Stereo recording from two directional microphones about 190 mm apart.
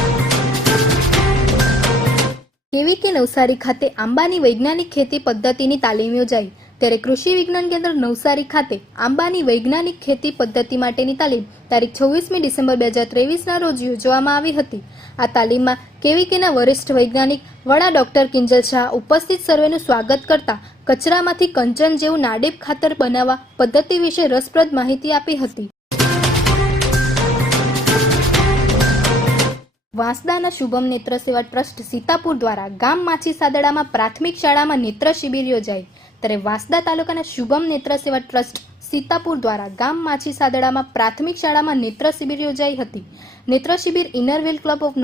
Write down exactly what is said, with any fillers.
કેવી કે નવસારી ખાતે આંબાની વૈજ્ઞાનિક ખેતી પદ્ધતિની તાલીમ યોજાઈ। ત્યારે કૃષિ વિજ્ઞાન કેન્દ્ર નવસારી ખાતે આંબાની વૈજ્ઞાનિક ખેતી પદ્ધતિ માટેની તાલીમ તારીખ છવ્વીસમી ડિસેમ્બર બે હજાર ત્રેવીસના રોજ યોજવામાં આવી હતી। આ તાલીમમાં કેવીકેના વરિષ્ઠ વૈજ્ઞાનિક વડા ડોક્ટર કિંજલ શાહ ઉપસ્થિત સર્વેનું સ્વાગત કરતા કચરામાંથી કંચન જેવું નાડીપ ખાતર બનાવવા પદ્ધતિ વિશે રસપ્રદ માહિતી આપી હતી। વાંસદાના શુભમ નેત્ર સેવા ટ્રસ્ટ સીતાપુર દ્વારા ગામ માછી સાદડામાં પ્રાથમિક શાળામાં નેત્ર શિબિર યોજાઈ। ત્યારે વાંસદા તાલુકાના શુભમ નેત્ર સેવા ટ્રસ્ટ સીતાપુર દ્વારા ગામ માછી સાદડામાં પ્રાથમિક શાળામાં નેત્ર શિબિર યોજાઈ હતી। નેત્ર શિબિર ઇનરવેલ ક્લબ ઓફ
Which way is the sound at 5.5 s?
50° left (ahead or behind).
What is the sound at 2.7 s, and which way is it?
A woman's voice, 20° left (ahead or behind).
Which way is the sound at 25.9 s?
Centre (ahead or behind).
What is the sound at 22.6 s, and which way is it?
A woman's voice, 20° left (ahead or behind).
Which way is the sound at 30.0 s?
15° left (ahead or behind).